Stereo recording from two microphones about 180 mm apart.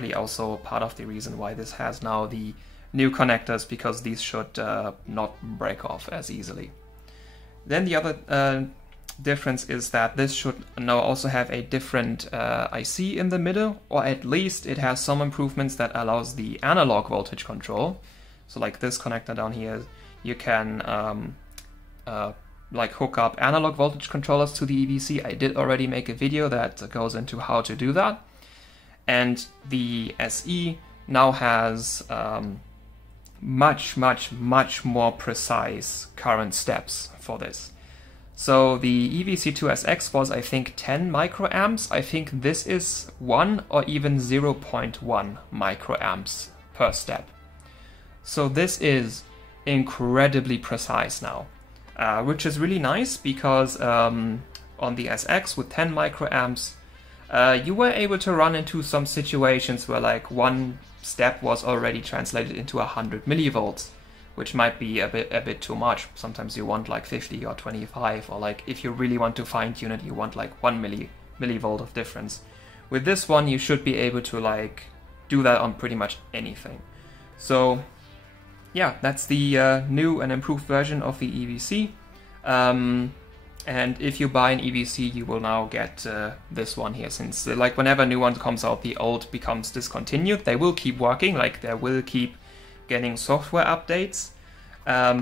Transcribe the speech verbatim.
also part of the reason why this has now the new connectors, because these should uh, not break off as easily. Then the other uh, difference is that this should now also have a different uh, I C in the middle, or at least it has some improvements that allows the analog voltage control. So like this connector down here, you can um, uh, like hook up analog voltage controllers to the E V C. I did already make a video that goes into how to do that. And the S E now has um, much, much, much more precise current steps for this. So the E V C two S X was, I think, ten microamps. I think this is one or even zero point one microamps per step. So this is incredibly precise now, uh, which is really nice, because um, on the S X with ten microamps, uh, you were able to run into some situations where like one step was already translated into one hundred millivolts, which might be a bit a bit too much. Sometimes you want like fifty or twenty-five, or like if you really want to fine tune it, you want like one milli millivolt of difference. With this one, you should be able to like do that on pretty much anything. So yeah, that's the uh, new and improved version of the E V C. Um, and if you buy an E V C, you will now get uh, this one here, since uh, like whenever a new one comes out, the old becomes discontinued. They will keep working, like they will keep getting software updates. Um,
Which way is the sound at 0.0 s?
Centre (ahead or behind).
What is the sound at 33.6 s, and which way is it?
Speech, 10° left (ahead or behind).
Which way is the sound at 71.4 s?
5° left (ahead or behind).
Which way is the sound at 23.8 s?
5° left (ahead or behind).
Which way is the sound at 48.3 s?
5° left (ahead or behind).